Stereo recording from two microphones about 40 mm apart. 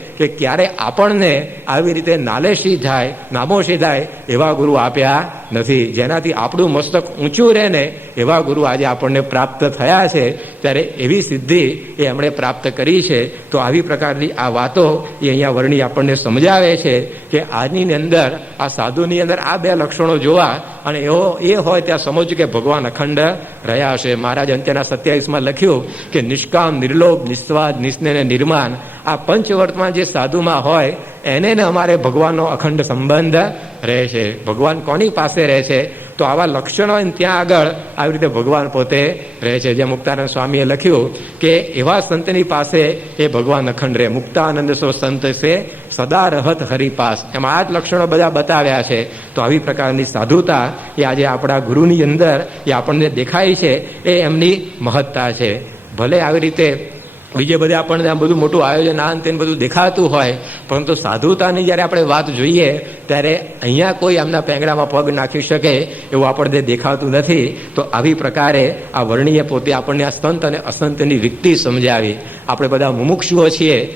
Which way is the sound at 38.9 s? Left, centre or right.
Right.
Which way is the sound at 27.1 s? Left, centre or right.
Right.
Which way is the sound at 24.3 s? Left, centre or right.
Right.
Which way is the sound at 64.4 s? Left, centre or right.
Right.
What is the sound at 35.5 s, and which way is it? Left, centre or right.
A man's voice, right.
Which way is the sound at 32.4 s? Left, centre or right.
Right.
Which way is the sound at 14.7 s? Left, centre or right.
Right.